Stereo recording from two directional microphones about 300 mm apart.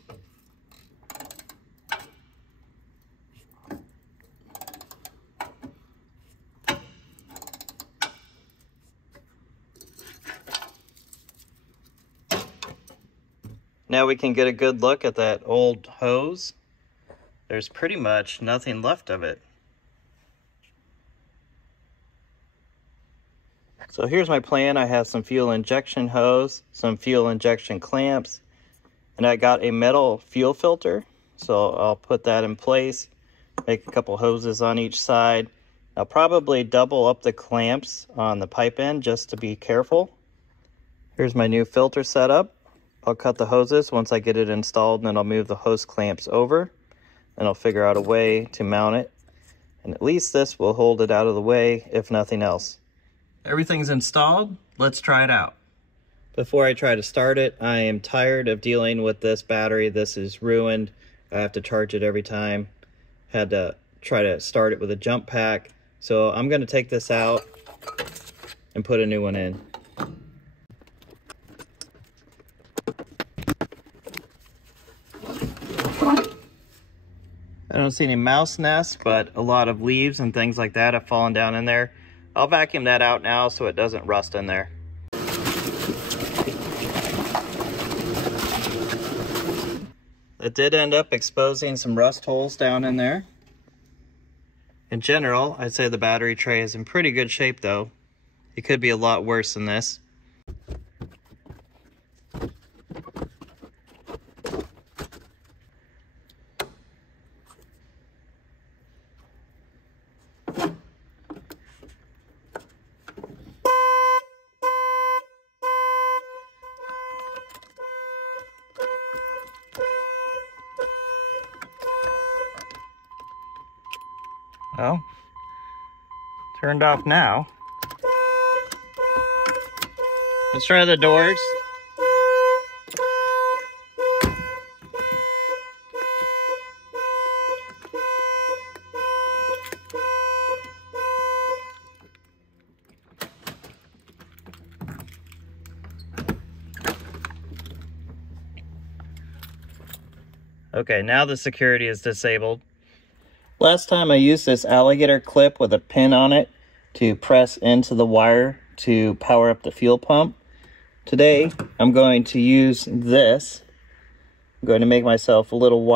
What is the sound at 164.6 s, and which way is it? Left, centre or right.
Speech, centre.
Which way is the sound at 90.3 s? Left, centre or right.
Centre.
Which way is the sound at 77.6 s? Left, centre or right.
Centre.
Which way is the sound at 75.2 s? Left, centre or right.
Centre.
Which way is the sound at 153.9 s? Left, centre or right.
Left.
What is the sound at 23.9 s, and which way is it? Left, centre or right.
Speech, centre.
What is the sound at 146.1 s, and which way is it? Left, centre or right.
Power windows, centre.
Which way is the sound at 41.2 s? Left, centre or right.
Centre.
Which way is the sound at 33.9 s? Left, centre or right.
Centre.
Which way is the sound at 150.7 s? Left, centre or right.
Centre.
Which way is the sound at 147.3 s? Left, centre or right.
Centre.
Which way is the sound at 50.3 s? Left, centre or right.
Centre.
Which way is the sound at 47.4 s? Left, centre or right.
Centre.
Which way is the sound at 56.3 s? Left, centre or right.
Right.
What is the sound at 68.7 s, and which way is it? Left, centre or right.
Speech, right.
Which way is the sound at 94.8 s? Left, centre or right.
Centre.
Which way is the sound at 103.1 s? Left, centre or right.
Centre.